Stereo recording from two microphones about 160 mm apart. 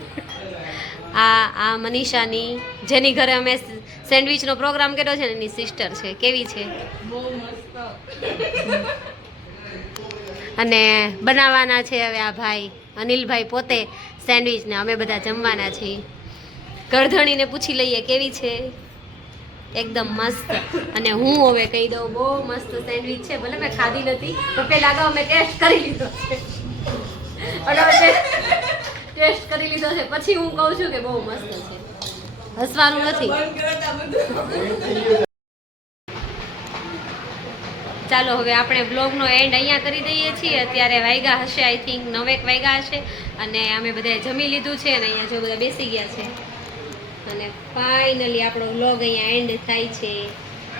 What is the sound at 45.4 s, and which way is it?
A woman's voice, 30° left (ahead or behind).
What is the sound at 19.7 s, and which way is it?
A woman's voice, 5° right (ahead or behind).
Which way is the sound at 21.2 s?
70° right (ahead or behind).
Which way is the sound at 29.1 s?
20° right (ahead or behind).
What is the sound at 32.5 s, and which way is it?
A woman's voice, 10° right (ahead or behind).